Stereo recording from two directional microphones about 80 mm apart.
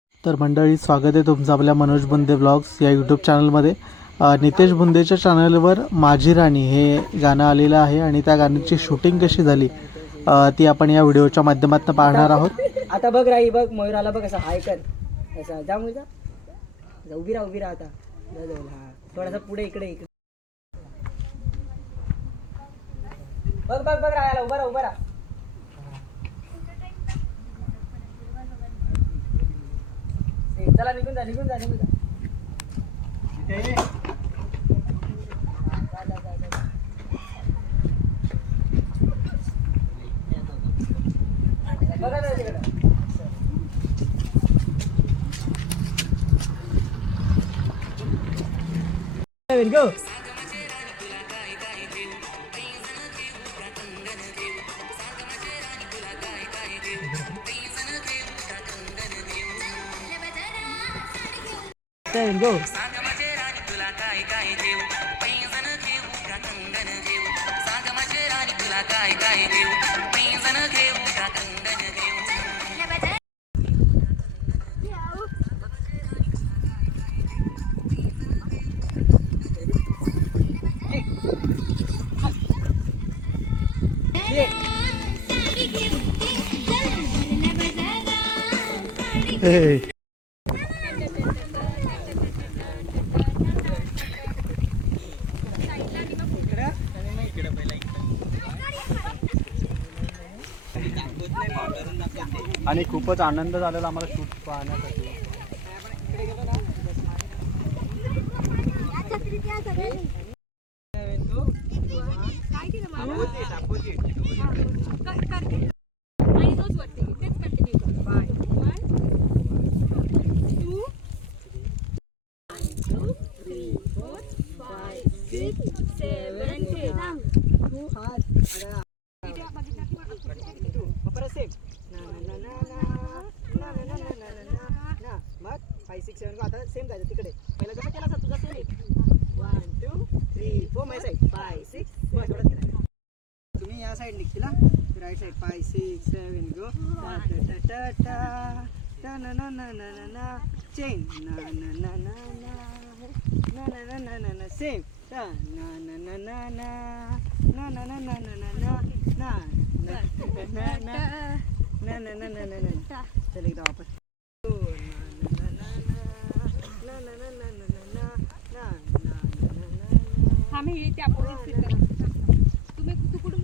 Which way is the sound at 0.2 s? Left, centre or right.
Left.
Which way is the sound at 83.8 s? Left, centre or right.
Right.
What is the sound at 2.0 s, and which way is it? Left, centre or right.
A man's voice, left.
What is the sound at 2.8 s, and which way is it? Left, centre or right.
A man's voice, left.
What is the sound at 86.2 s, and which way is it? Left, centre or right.
Music, left.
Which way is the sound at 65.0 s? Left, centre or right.
Right.